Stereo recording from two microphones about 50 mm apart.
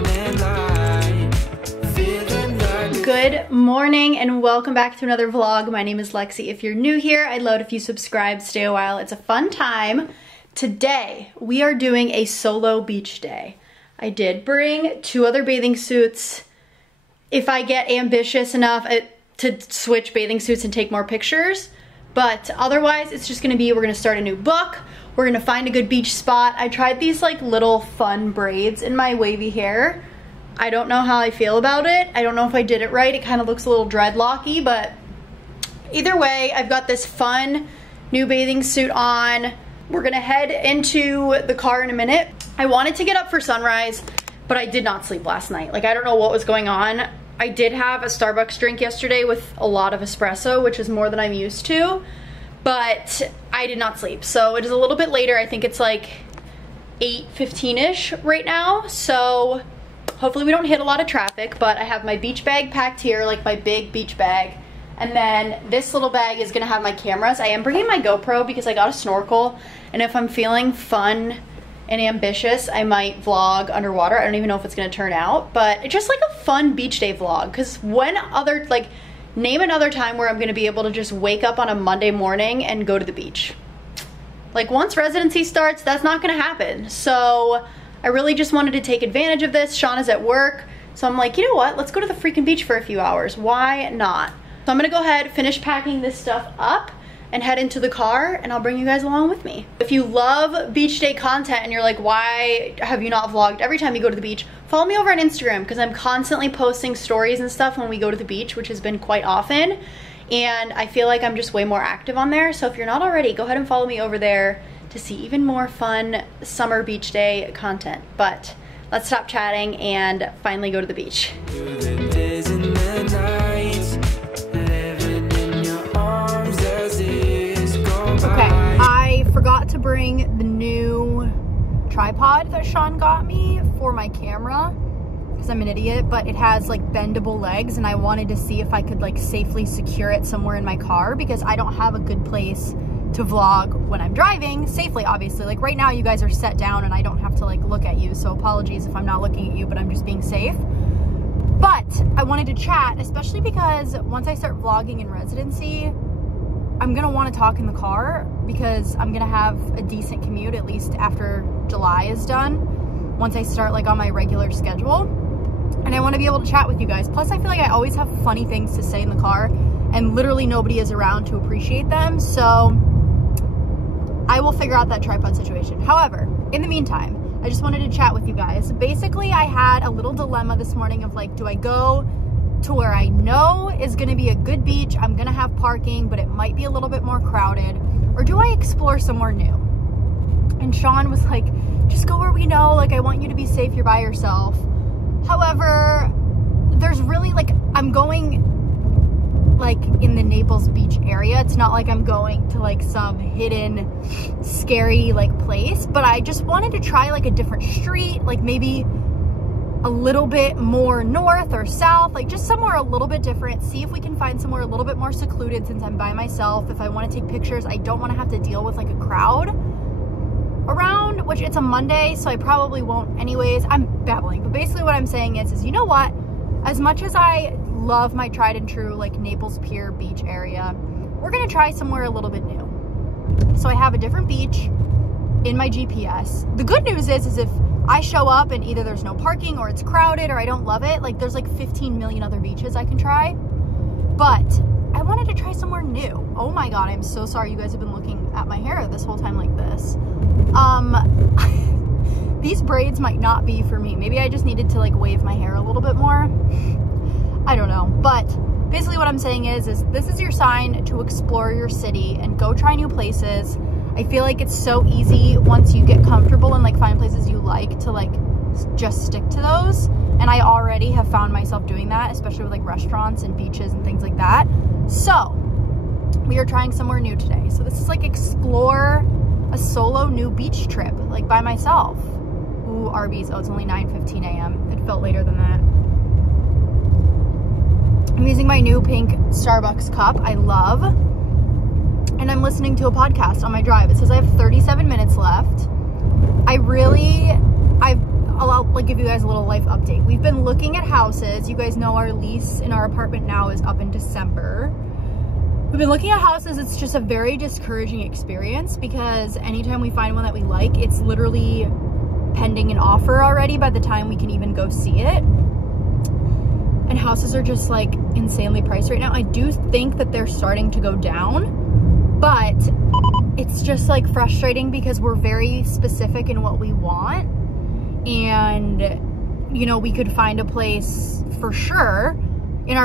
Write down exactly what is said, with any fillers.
Good morning and welcome back to another vlog. My name is Lexi. If you're new here, I'd love if you subscribe, stay a while. It's a fun time. Today, we are doing a solo beach day. I did bring two other bathing suits. If I get ambitious enough to switch bathing suits and take more pictures, but otherwise it's just gonna be, we're gonna start a new book. We're gonna find a good beach spot. I tried these like little fun braids in my wavy hair. I don't know how I feel about it. I don't know if I did it right. It kind of looks a little dreadlocky, but either way, I've got this fun new bathing suit on. We're gonna head into the car in a minute. I wanted to get up for sunrise, but I did not sleep last night. Like, I don't know what was going on. I did have a Starbucks drink yesterday with a lot of espresso, which is more than I'm used to, but I did not sleep. So it is a little bit later. I think it's like eight fifteen-ish right now. So hopefully we don't hit a lot of traffic, but I have my beach bag packed here, like my big beach bag. And then this little bag is gonna have my cameras. I am bringing my GoPro because I got a snorkel. And if I'm feeling fun and ambitious, I might vlog underwater. I don't even know if it's gonna turn out, but it's just like a fun beach day vlog. Cause when other, like, name another time where I'm gonna be able to just wake up on a Monday morning and go to the beach. Like, once residency starts, that's not gonna happen. So I really just wanted to take advantage of this. Sean is at work, so I'm like, you know what? Let's go to the freaking beach for a few hours. Why not? So I'm gonna go ahead, finish packing this stuff up, and head into the car, and I'll bring you guys along with me. If you love beach day content and you're like, why have you not vlogged every time you go to the beach? Follow me over on Instagram, because I'm constantly posting stories and stuff when we go to the beach, which has been quite often. And I feel like I'm just way more active on there. So if you're not already, go ahead and follow me over there to see even more fun summer beach day content. But let's stop chatting and finally go to the beach. Okay, I forgot to bring the new tripod that Sean got me for my camera because I'm an idiot, but it has like bendable legs and I wanted to see if I could like safely secure it somewhere in my car because I don't have a good place to vlog when I'm driving safely, obviously. Like right now you guys are set down and I don't have to like look at you, so apologies if I'm not looking at you, but I'm just being safe. But I wanted to chat, especially because once I start vlogging in residency, I'm gonna want to talk in the car because I'm gonna have a decent commute, at least after July is done, once I start like on my regular schedule. And I want to be able to chat with you guys. Plus I feel like I always have funny things to say in the car and literally nobody is around to appreciate them, so I will figure out that tripod situation. However, in the meantime, I just wanted to chat with you guys. Basically, I had a little dilemma this morning of Like, do I go to where I know is going to be a good beach, I'm going to have parking, but it might be a little bit more crowded, or do I explore somewhere new? And Sean was like, just go where we know, like, I want you to be safe, you're by yourself. However, there's really, like, I'm going like in the Naples Beach area. It's not like I'm going to like some hidden scary like place, but I just wanted to try like a different street, like maybe a little bit more north or south, like just somewhere a little bit different, see if we can find somewhere a little bit more secluded since I'm by myself. If I want to take pictures, I don't want to have to deal with like a crowd around, which it's a Monday, so I probably won't anyways. I'm babbling, but basically what I'm saying is, is you know what? As much as I love my tried and true like Naples Pier beach area, we're gonna try somewhere a little bit new. So I have a different beach in my G P S. The good news is, is if I show up and either there's no parking or it's crowded or I don't love it, like there's like fifteen million other beaches I can try. But I wanted to try somewhere new. Oh my God, I'm so sorry you guys have been looking at my hair this whole time like this. Um, these braids might not be for me. Maybe I just needed to like wave my hair a little bit more. I don't know, but basically what I'm saying is, is this is your sign to explore your city and go try new places. I feel like it's so easy once you get comfortable and like find places you like to like just stick to those. And I already have found myself doing that, especially with like restaurants and beaches and things like that. So we are trying somewhere new today. So this is like explore a solo new beach trip, like by myself. Ooh, Arby's. Oh, it's only nine fifteen a m It felt later than that. I'm using my new pink Starbucks cup I love, and I'm listening to a podcast on my drive. It says I have thirty-seven minutes left. I really, I've, I'll, I'll like give you guys a little life update. We've been looking at houses. You guys know our lease in our apartment now is up in December. We've been looking at houses. It's just a very discouraging experience because anytime we find one that we like, it's literally pending an offer already by the time we can even go see it. And houses are just like insanely priced right now. I do think that they're starting to go down, but it's just like frustrating because we're very specific in what we want. And, you know, we could find a place for sure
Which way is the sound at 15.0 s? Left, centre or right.
Centre.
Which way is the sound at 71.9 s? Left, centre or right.
Centre.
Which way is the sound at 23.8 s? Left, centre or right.
Centre.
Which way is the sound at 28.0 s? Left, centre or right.
Left.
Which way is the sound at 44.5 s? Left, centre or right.
Left.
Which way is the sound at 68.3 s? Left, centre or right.
Centre.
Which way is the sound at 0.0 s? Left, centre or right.
Centre.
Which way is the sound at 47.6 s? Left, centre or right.
Centre.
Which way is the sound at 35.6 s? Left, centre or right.
Centre.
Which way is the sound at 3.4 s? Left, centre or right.
Centre.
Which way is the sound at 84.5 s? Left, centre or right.
Centre.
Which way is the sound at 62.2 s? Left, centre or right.
Centre.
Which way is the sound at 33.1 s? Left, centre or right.
Left.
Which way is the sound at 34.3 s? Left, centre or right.
Left.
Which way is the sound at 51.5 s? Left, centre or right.
Centre.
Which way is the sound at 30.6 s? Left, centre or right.
Centre.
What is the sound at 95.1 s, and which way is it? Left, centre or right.
A woman's voice, centre.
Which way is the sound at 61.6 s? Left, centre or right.
Right.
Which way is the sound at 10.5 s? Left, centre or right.
Centre.